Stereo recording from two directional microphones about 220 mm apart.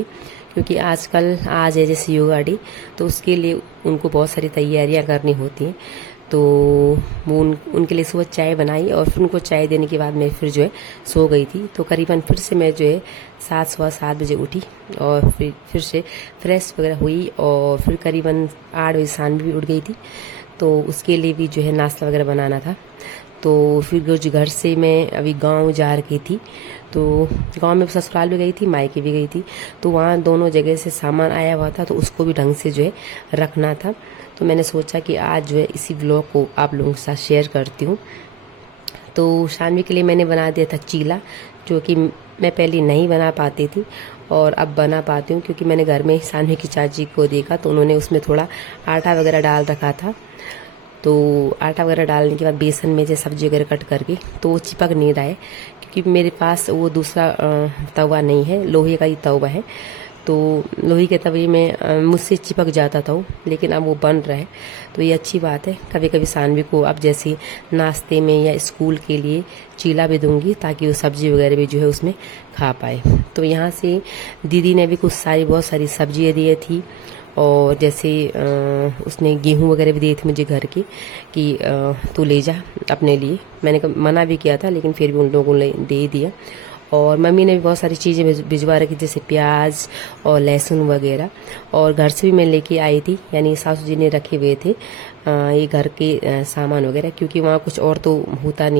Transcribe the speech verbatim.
क्योंकि आजकल आज है जैसे योगा डे, तो उसके लिए उनको बहुत सारी तैयारियां करनी होती हैं। तो वो उन, उनके लिए सुबह चाय बनाई और फिर उनको चाय देने के बाद मैं फिर जो है सो गई थी। तो करीबन फिर से मैं जो है सात सवा सात बजे उठी और फिर फिर से फ्रेश वगैरह हुई और फिर करीबन आठ बजे सानवी भी उठ गई थी। तो उसके लिए भी जो है नाश्ता वगैरह बनाना था। तो फिर जो घर से मैं अभी गांव जा रही थी, तो गांव में ससुराल भी गई थी, मायके भी गई थी। तो वहाँ दोनों जगह से सामान आया हुआ था, तो उसको भी ढंग से जो है रखना था। तो मैंने सोचा कि आज जो है इसी ब्लॉग को आप लोगों के साथ शेयर करती हूँ। तो शानवी के लिए मैंने बना दिया था चीला, जो कि मैं पहले नहीं बना पाती थी और अब बना पाती हूँ, क्योंकि मैंने घर में शानवी की चाची को देखा तो उन्होंने उसमें थोड़ा आटा वगैरह डाल रखा था। तो आटा वगैरह डालने के बाद बेसन में जो सब्जी वगैरह कट करके तो वो चिपक नहीं रहा है, क्योंकि मेरे पास वो दूसरा तवा नहीं है, लोहे का ही तवा है। तो लोहे के तवे में मुझसे चिपक जाता था वो, लेकिन अब वो बन रहा है तो ये अच्छी बात है। कभी कभी शानवी को अब जैसे नाश्ते में या स्कूल के लिए चीला भी दूंगी, ताकि वो सब्जी वगैरह भी जो है उसमें खा पाए। तो यहाँ से दीदी ने भी कुछ सारी बहुत सारी सब्जियाँ दी थी, और जैसे आ, उसने गेहूं वगैरह भी दिए थे मुझे घर के कि तू ले जा अपने लिए। मैंने मना भी किया था, लेकिन फिर भी उन लोगों ने दे दिया। और मम्मी ने भी बहुत सारी चीज़ें भिजवा रखी, जैसे प्याज और लहसुन वगैरह। और घर से भी मैं लेके आई थी, यानी सासू जी ने रखे हुए थे आ, ये घर के आ, सामान वगैरह, क्योंकि वहाँ कुछ और तो होता नहीं।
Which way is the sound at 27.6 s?
50° right (ahead or behind).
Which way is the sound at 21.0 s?
50° right (ahead or behind).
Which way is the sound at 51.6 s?
50° right (ahead or behind).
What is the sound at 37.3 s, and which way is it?
Speech, 50° right (ahead or behind).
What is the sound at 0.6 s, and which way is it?
Speech, 50° right (ahead or behind).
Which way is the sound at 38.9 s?
45° right (ahead or behind).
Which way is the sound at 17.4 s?
50° right (ahead or behind).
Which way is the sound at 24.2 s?
50° right (ahead or behind).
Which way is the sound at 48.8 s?
50° right (ahead or behind).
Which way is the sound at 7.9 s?
50° right (ahead or behind).